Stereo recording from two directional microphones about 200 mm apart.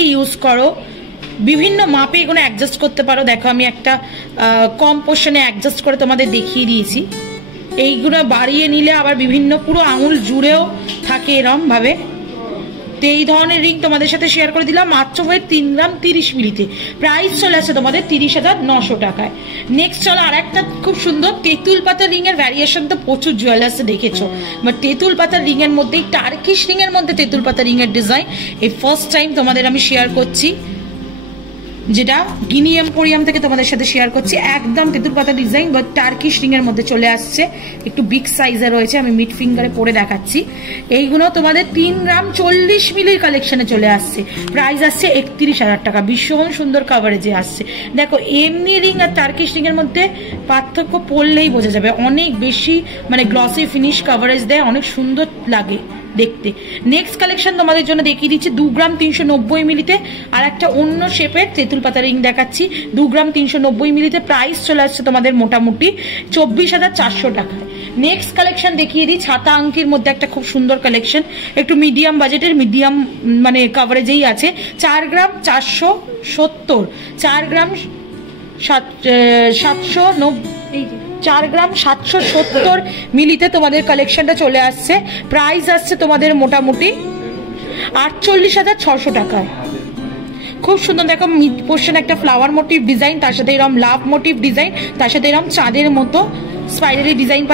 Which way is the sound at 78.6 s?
60° right (ahead or behind).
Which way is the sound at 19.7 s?
65° right (ahead or behind).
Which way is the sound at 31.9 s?
55° right (ahead or behind).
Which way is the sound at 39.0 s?
45° right (ahead or behind).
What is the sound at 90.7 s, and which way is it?
A woman's voice, 60° right (ahead or behind).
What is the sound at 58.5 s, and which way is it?
A woman's voice, 65° right (ahead or behind).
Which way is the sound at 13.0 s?
60° right (ahead or behind).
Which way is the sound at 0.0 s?
65° right (ahead or behind).